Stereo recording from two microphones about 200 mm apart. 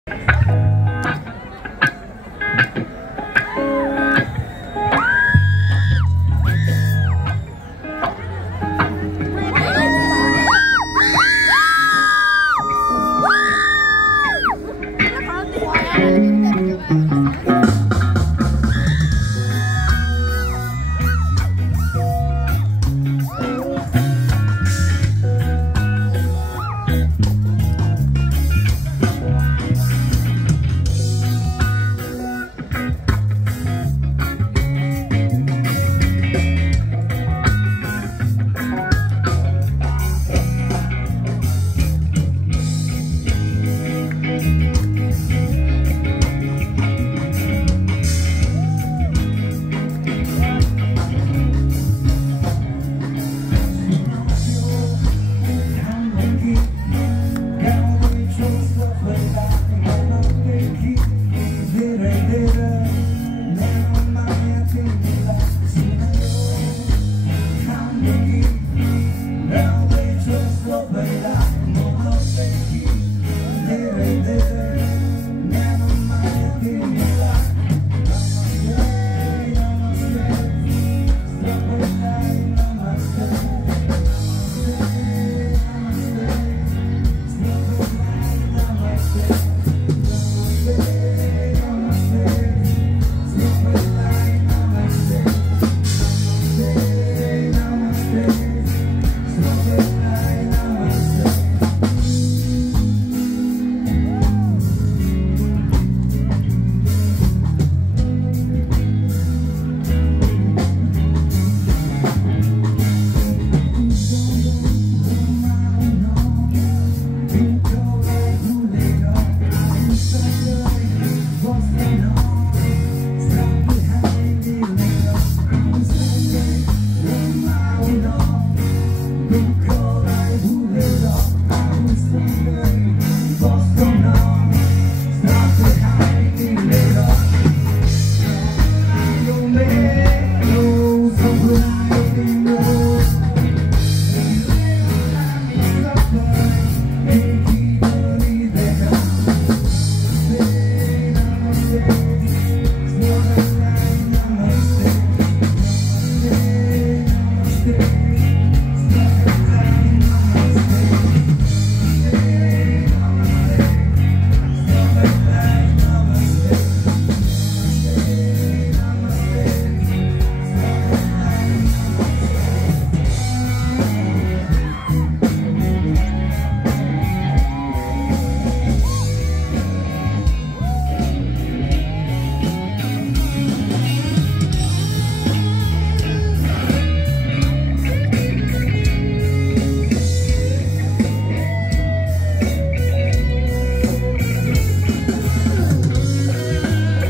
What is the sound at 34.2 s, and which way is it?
Music, 30° right (ahead or behind).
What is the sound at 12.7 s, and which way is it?
Music, 20° right (ahead or behind).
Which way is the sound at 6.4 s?
15° left (ahead or behind).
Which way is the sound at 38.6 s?
15° left (ahead or behind).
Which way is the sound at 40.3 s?
35° left (ahead or behind).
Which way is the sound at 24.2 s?
Centre (ahead or behind).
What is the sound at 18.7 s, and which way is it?
Music, 55° left (ahead or behind).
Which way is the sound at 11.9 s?
10° left (ahead or behind).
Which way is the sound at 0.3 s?
5° right (ahead or behind).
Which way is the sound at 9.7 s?
10° left (ahead or behind).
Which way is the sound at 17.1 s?
20° right (ahead or behind).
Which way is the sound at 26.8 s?
35° left (ahead or behind).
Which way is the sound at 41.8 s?
40° left (ahead or behind).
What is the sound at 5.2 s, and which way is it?
Music, 10° right (ahead or behind).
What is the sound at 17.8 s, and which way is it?
Music, 10° left (ahead or behind).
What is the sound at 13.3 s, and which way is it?
Music, 10° right (ahead or behind).